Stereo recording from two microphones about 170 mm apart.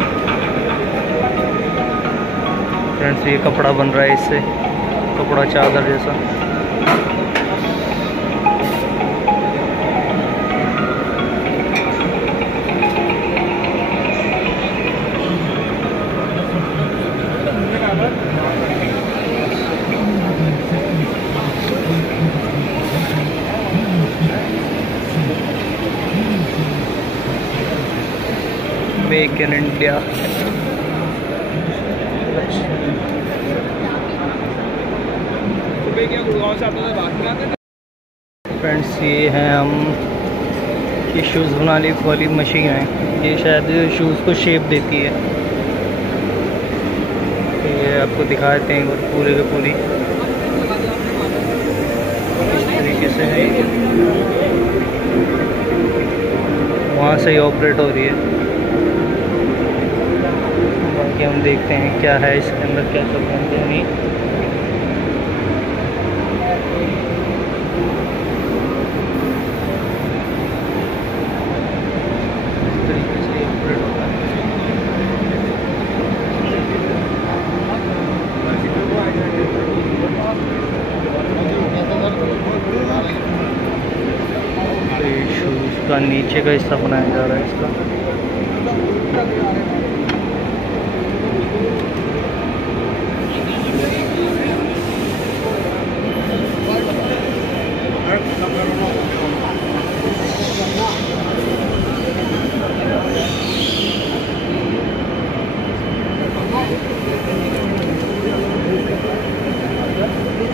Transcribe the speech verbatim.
Friends ये कपड़ा बन रहा है, इससे कपड़ा चादर जैसा। Make in India. फ्रेंड्स ये हैं हम, ये शूज़ बनाने वाली मशीन है, ये शायद शूज़ को शेप देती है। ये आपको दिखा देते हैं पूरे के पूरी इस तरीके से है, वहाँ से ही ऑपरेट हो रही है। बाकी हम देखते हैं क्या है इसके अंदर, क्या सब बनते नहीं। का नीचे का हिस्सा बनाया जा रहा है इसका।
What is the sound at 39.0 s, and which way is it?
Speech, 25° left (ahead or behind).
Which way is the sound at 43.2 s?
25° left (ahead or behind).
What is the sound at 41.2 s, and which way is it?
Speech, 20° left (ahead or behind).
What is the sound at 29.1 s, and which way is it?
Speech, 20° left (ahead or behind).